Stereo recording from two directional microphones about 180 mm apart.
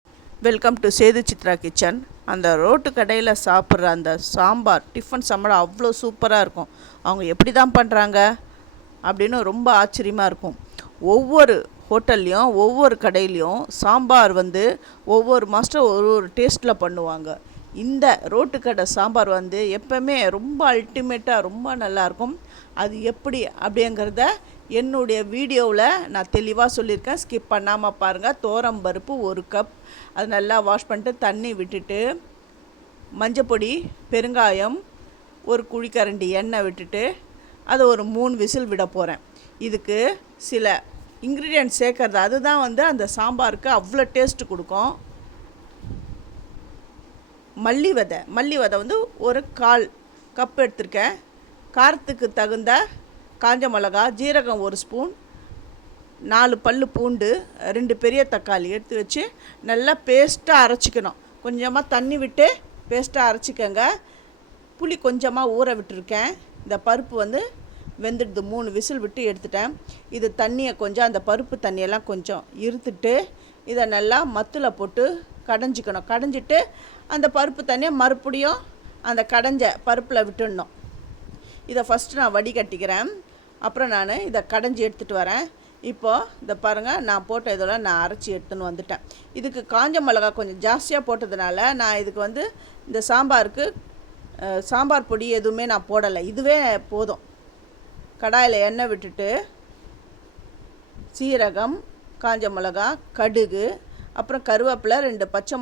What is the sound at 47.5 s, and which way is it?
Speech, 50° right (ahead or behind).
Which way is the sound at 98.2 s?
25° right (ahead or behind).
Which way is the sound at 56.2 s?
50° right (ahead or behind).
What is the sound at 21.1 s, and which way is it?
Speech, 45° right (ahead or behind).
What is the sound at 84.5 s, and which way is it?
A woman's voice, 30° right (ahead or behind).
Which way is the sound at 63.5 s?
35° right (ahead or behind).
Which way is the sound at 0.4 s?
60° right (ahead or behind).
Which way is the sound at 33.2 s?
50° right (ahead or behind).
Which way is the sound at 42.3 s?
45° right (ahead or behind).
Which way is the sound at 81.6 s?
30° right (ahead or behind).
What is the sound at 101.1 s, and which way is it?
A woman's voice, 25° right (ahead or behind).